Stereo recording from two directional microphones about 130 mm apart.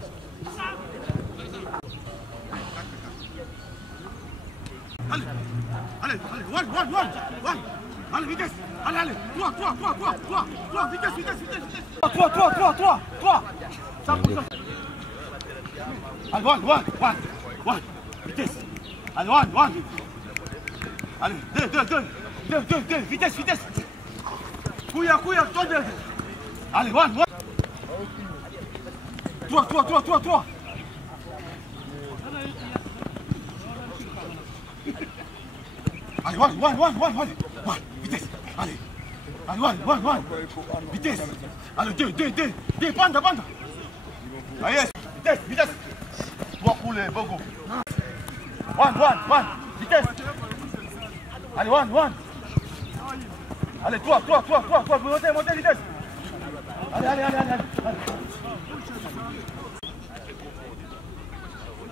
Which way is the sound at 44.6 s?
Centre (ahead or behind).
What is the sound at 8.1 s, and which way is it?
Speech, centre (ahead or behind).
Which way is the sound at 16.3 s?
5° left (ahead or behind).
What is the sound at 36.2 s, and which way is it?
Speech, 5° left (ahead or behind).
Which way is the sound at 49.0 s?
10° left (ahead or behind).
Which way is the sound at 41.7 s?
5° left (ahead or behind).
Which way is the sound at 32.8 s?
10° left (ahead or behind).